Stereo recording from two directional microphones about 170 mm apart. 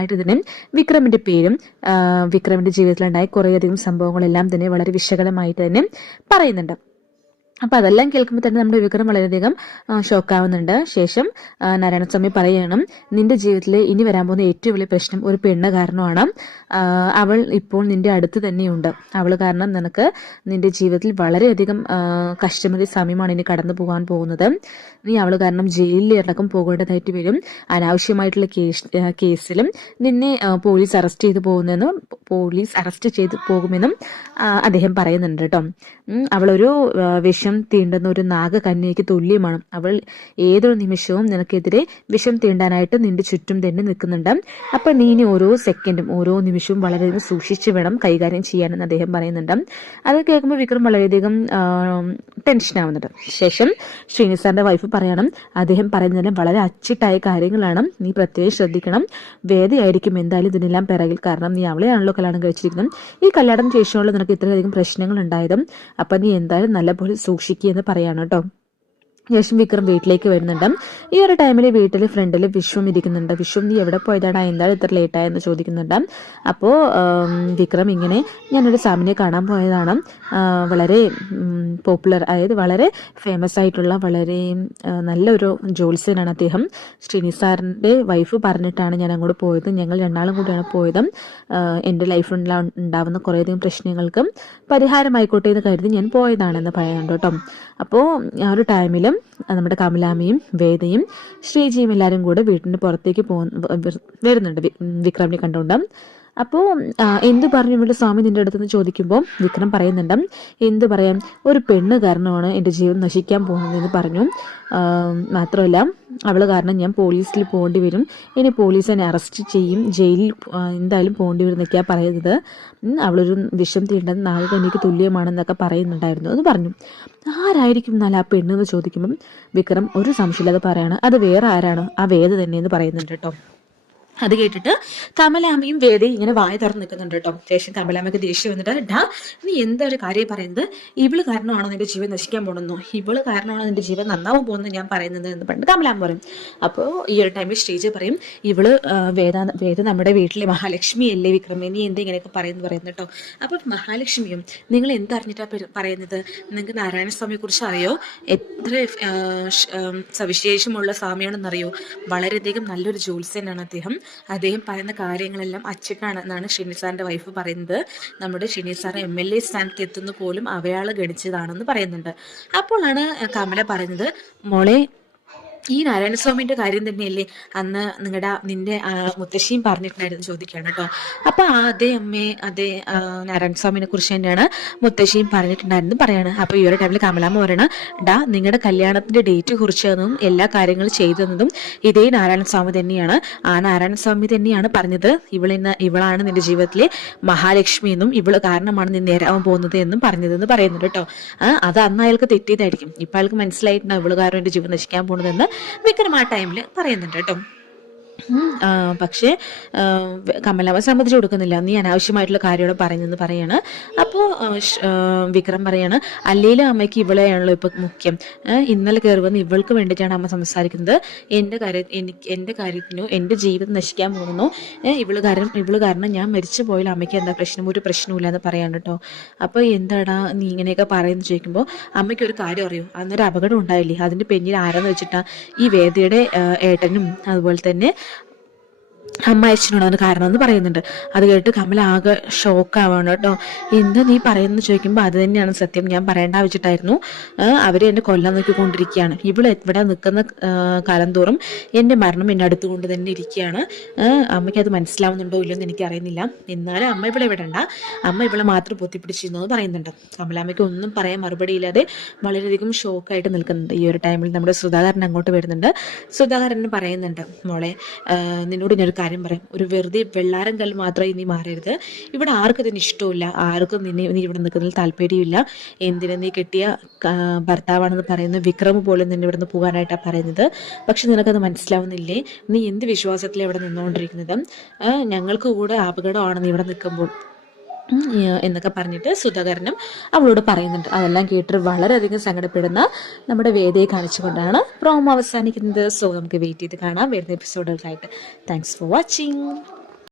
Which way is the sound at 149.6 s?
40° left (ahead or behind).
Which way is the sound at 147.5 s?
55° left (ahead or behind).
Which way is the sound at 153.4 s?
70° left (ahead or behind).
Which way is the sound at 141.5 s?
50° left (ahead or behind).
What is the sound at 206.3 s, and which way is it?
Speech, 5° right (ahead or behind).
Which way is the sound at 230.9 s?
50° left (ahead or behind).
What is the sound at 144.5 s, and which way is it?
Speech, 60° left (ahead or behind).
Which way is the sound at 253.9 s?
45° left (ahead or behind).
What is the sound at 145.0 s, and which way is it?
A woman's voice, 55° left (ahead or behind).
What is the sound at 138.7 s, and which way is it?
Speech, centre (ahead or behind).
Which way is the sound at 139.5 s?
60° left (ahead or behind).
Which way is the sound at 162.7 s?
Centre (ahead or behind).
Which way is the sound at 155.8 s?
Centre (ahead or behind).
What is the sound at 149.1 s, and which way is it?
Speech, 30° left (ahead or behind).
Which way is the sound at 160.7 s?
Centre (ahead or behind).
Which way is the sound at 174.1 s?
50° left (ahead or behind).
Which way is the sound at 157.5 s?
55° left (ahead or behind).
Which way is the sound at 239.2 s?
55° left (ahead or behind).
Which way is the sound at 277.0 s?
45° left (ahead or behind).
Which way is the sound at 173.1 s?
Centre (ahead or behind).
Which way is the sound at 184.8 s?
55° left (ahead or behind).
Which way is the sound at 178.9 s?
40° left (ahead or behind).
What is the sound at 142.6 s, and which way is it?
Speech, 45° left (ahead or behind).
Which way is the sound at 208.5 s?
50° left (ahead or behind).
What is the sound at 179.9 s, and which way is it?
Speech, 55° left (ahead or behind).